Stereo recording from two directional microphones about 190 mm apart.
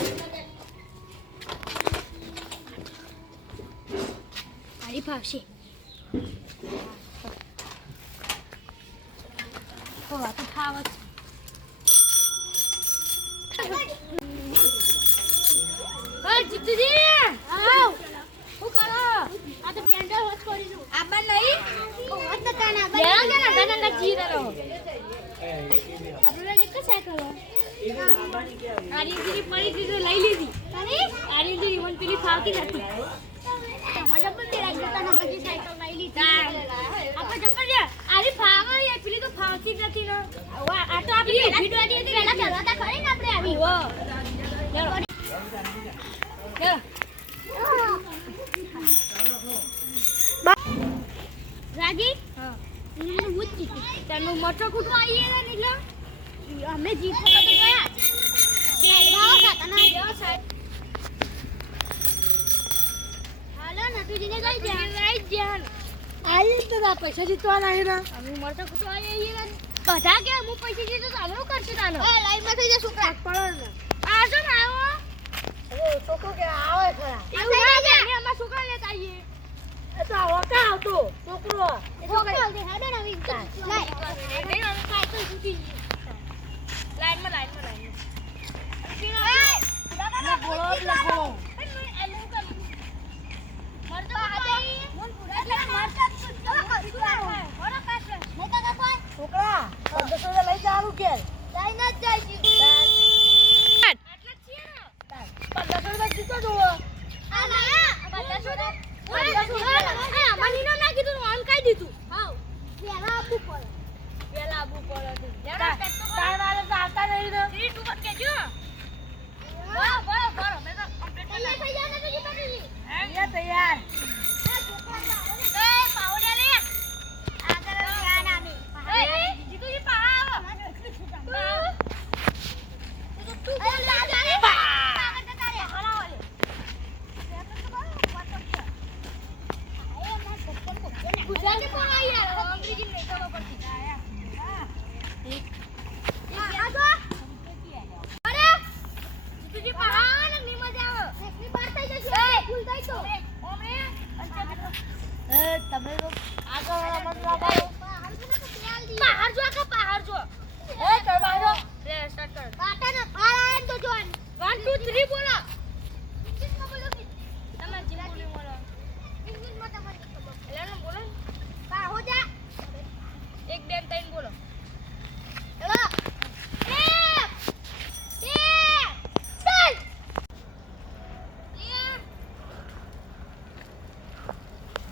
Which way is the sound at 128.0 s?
10° right (ahead or behind).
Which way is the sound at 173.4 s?
5° left (ahead or behind).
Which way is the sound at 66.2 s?
35° right (ahead or behind).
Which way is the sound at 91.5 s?
10° left (ahead or behind).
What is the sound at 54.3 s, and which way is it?
Speech, 10° left (ahead or behind).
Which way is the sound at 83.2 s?
5° right (ahead or behind).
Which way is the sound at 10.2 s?
5° left (ahead or behind).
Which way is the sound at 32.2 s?
5° left (ahead or behind).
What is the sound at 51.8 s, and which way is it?
Speech, centre (ahead or behind).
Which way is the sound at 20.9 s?
10° left (ahead or behind).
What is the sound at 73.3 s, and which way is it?
A child's voice, 5° right (ahead or behind).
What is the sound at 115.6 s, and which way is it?
Bicycle bell, 5° right (ahead or behind).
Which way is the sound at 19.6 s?
20° right (ahead or behind).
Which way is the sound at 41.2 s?
5° left (ahead or behind).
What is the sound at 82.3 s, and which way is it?
Speech, 10° left (ahead or behind).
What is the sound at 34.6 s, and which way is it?
Chatter, 15° right (ahead or behind).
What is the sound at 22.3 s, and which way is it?
Children playing, 20° right (ahead or behind).